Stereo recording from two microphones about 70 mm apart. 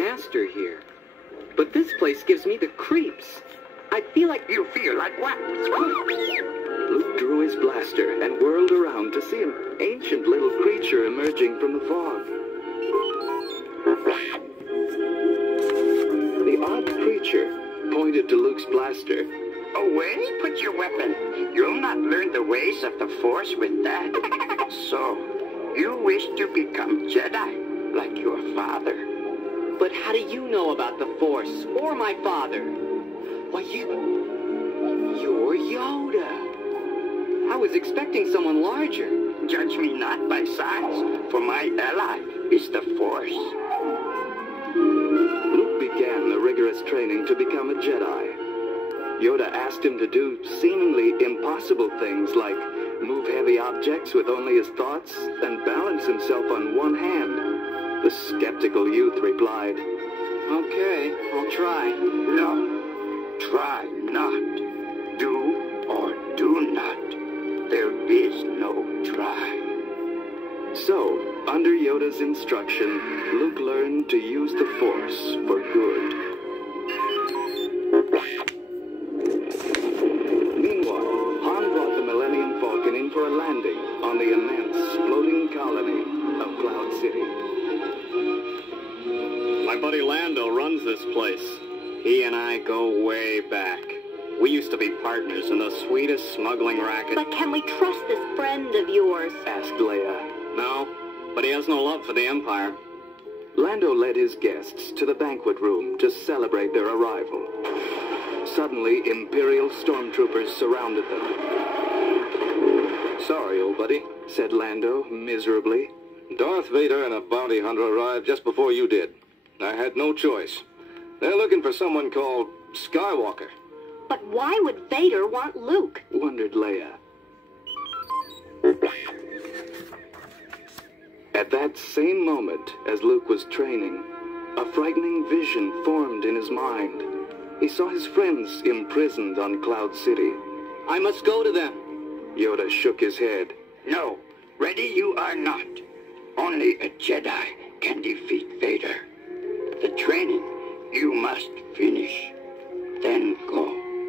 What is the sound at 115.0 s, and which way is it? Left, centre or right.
A man's voice, centre.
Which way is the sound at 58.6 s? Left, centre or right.
Centre.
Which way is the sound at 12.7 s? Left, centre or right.
Right.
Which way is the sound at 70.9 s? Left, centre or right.
Right.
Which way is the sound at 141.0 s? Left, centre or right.
Centre.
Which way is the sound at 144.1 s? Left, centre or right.
Centre.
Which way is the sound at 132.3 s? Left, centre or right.
Centre.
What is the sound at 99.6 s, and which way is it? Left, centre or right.
Speech, right.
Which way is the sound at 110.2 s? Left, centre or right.
Right.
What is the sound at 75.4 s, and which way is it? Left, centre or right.
Music, right.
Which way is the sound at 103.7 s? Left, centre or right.
Right.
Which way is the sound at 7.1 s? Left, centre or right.
Right.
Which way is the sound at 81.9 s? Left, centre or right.
Right.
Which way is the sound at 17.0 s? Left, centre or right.
Centre.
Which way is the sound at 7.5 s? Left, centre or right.
Right.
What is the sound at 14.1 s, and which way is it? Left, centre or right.
Speech, centre.